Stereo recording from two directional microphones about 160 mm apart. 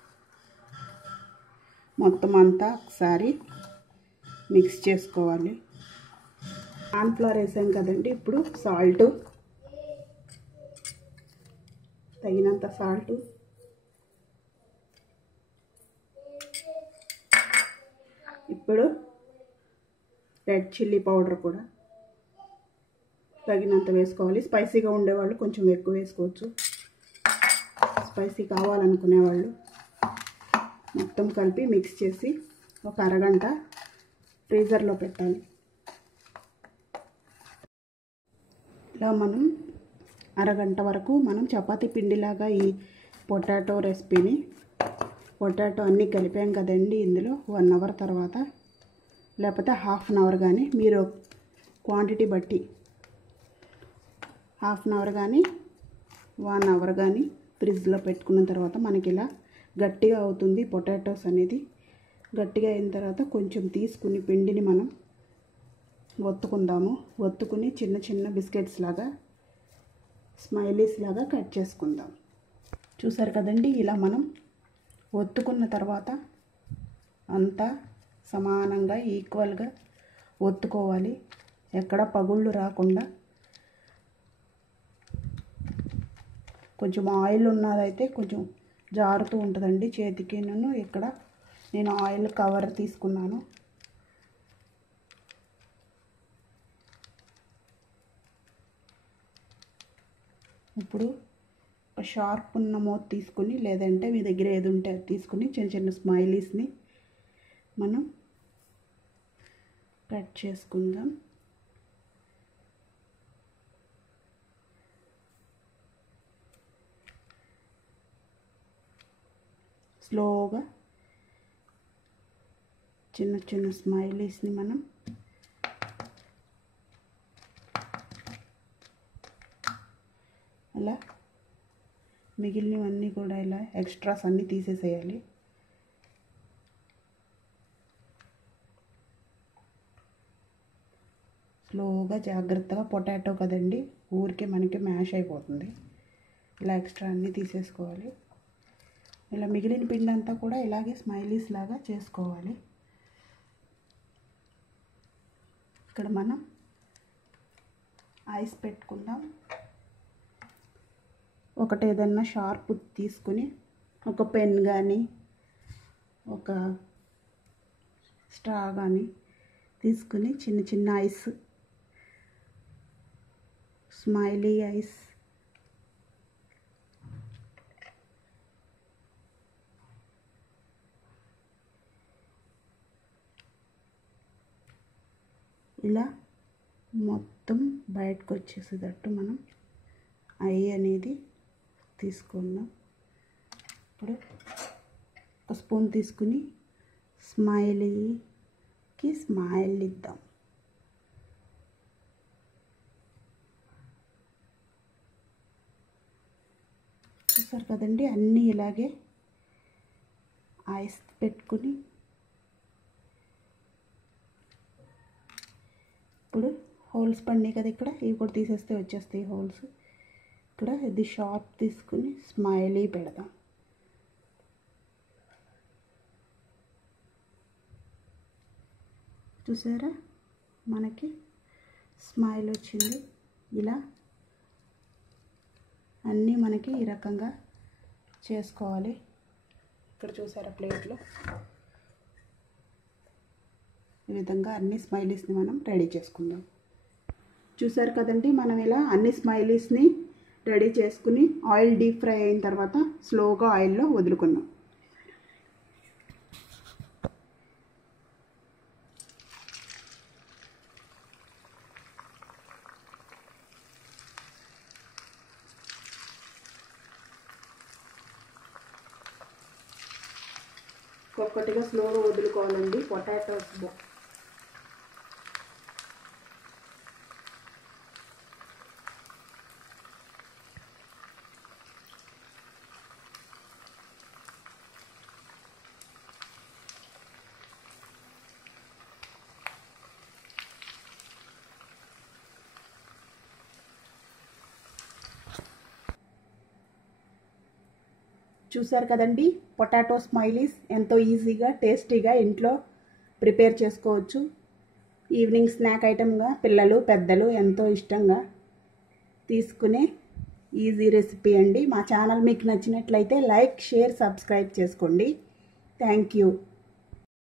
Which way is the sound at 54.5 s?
50° right (ahead or behind).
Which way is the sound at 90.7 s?
45° right (ahead or behind).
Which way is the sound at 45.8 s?
40° right (ahead or behind).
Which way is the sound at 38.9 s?
40° right (ahead or behind).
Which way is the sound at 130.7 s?
60° right (ahead or behind).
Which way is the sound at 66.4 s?
45° right (ahead or behind).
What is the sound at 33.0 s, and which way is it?
Speech, 50° right (ahead or behind).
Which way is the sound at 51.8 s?
50° right (ahead or behind).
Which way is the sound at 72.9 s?
50° right (ahead or behind).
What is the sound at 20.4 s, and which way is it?
Speech, 55° right (ahead or behind).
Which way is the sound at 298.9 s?
55° right (ahead or behind).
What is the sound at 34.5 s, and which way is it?
Speech, 50° right (ahead or behind).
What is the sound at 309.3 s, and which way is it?
Speech, 55° right (ahead or behind).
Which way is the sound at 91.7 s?
40° right (ahead or behind).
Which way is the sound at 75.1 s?
40° right (ahead or behind).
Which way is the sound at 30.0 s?
5° left (ahead or behind).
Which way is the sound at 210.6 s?
25° right (ahead or behind).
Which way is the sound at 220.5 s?
35° right (ahead or behind).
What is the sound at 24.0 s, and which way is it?
Speech, 55° right (ahead or behind).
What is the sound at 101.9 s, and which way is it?
A woman's voice, 45° right (ahead or behind).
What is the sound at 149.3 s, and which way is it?
Speech, 45° right (ahead or behind).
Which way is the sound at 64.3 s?
45° right (ahead or behind).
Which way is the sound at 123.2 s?
50° right (ahead or behind).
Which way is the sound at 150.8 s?
35° right (ahead or behind).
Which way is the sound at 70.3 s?
45° right (ahead or behind).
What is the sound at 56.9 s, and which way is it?
Speech, 50° right (ahead or behind).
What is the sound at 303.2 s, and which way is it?
Speech, 60° right (ahead or behind).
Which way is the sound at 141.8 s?
50° right (ahead or behind).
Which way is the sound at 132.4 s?
50° right (ahead or behind).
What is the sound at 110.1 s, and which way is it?
Speech, 50° right (ahead or behind).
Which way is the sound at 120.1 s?
50° right (ahead or behind).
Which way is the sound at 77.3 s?
45° right (ahead or behind).